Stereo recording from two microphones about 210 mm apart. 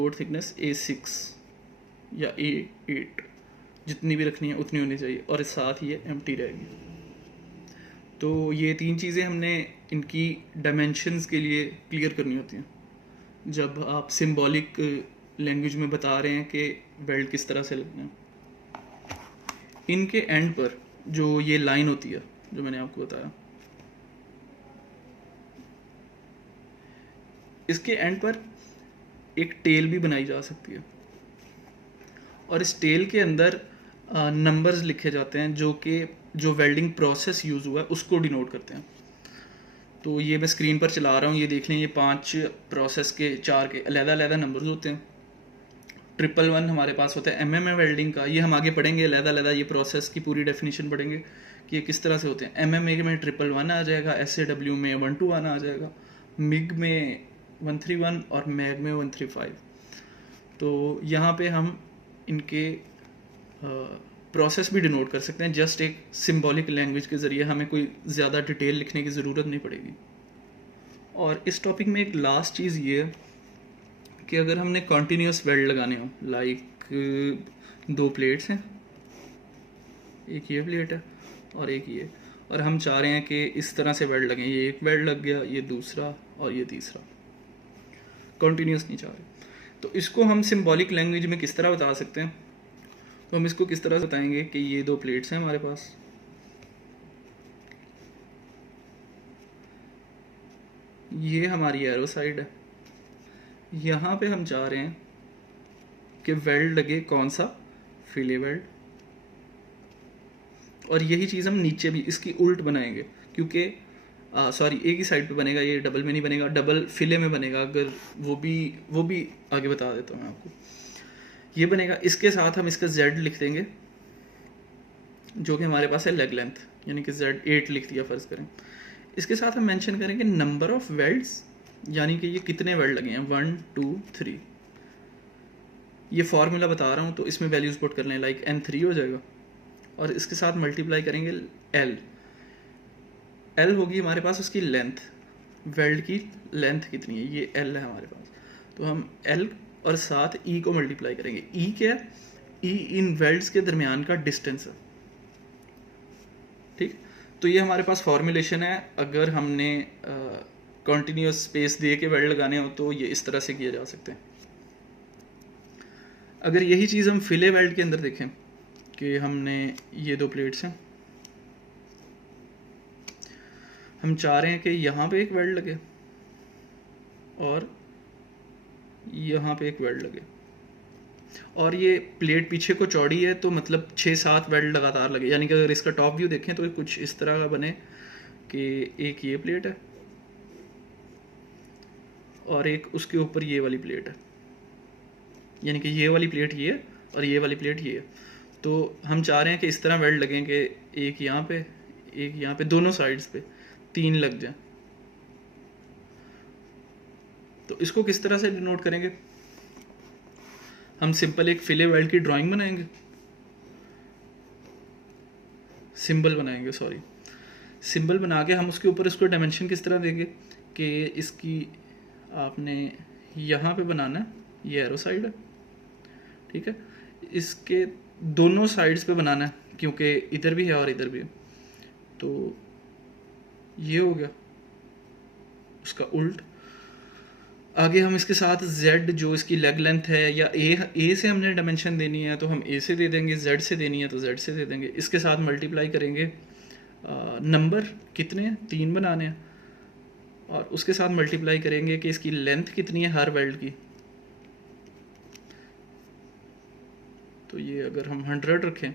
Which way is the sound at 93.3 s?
60° left (ahead or behind).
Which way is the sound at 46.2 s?
90° left.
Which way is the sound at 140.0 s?
75° left (ahead or behind).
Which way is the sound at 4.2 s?
60° left (ahead or behind).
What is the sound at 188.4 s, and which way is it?
Speech, 90° left.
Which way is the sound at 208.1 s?
90° left.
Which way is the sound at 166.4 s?
90° left.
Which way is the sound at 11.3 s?
60° left (ahead or behind).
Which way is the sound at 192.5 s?
90° left.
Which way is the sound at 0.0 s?
55° left (ahead or behind).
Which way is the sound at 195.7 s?
85° left.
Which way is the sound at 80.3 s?
60° left (ahead or behind).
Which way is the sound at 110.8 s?
60° left (ahead or behind).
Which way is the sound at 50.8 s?
85° left.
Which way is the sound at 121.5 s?
65° left (ahead or behind).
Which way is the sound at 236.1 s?
90° left.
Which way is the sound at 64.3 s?
65° left (ahead or behind).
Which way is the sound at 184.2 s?
85° left.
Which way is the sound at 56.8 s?
90° left.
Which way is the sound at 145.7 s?
65° left (ahead or behind).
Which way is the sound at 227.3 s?
90° left.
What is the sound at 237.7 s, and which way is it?
A man's voice, 90° left.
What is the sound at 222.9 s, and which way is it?
A man's voice, 90° left.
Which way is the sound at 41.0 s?
35° left (ahead or behind).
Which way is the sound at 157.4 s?
55° left (ahead or behind).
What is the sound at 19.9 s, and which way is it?
Speech, 55° left (ahead or behind).